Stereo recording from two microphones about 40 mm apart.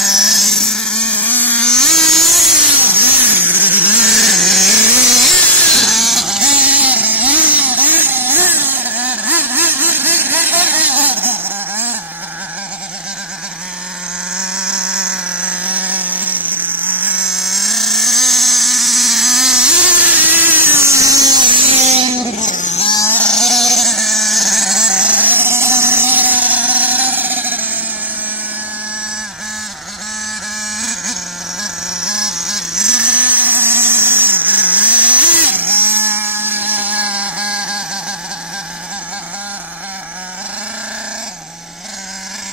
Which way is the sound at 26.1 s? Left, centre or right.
Right.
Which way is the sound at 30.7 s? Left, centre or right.
Centre.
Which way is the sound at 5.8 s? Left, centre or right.
Centre.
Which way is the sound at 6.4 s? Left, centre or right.
Right.